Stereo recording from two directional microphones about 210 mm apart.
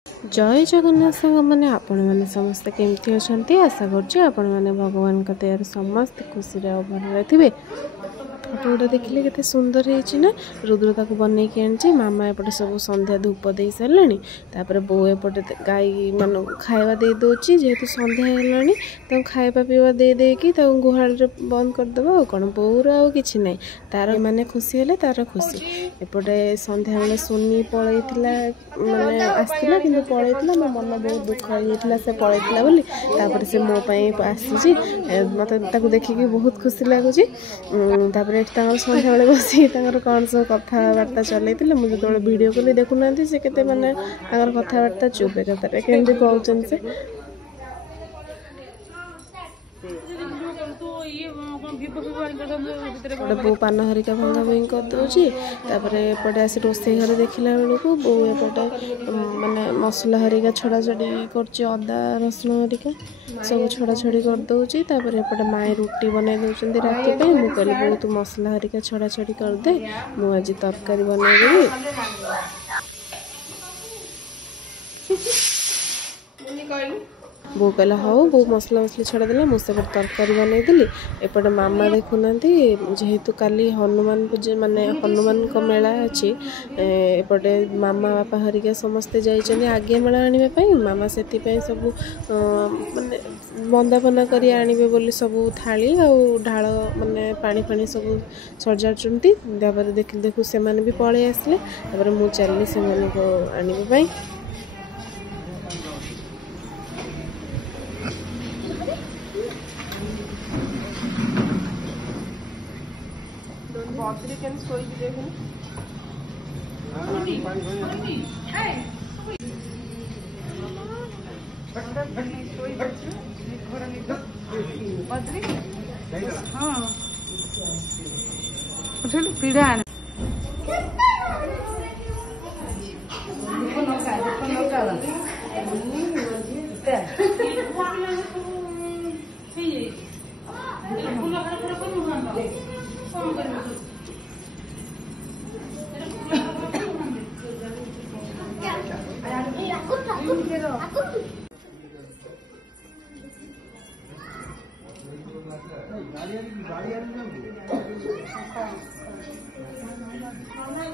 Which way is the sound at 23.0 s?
40° left (ahead or behind).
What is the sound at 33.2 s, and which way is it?
A woman's voice, 35° left (ahead or behind).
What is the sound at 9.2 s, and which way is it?
Speech, 40° left (ahead or behind).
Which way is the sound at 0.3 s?
45° left (ahead or behind).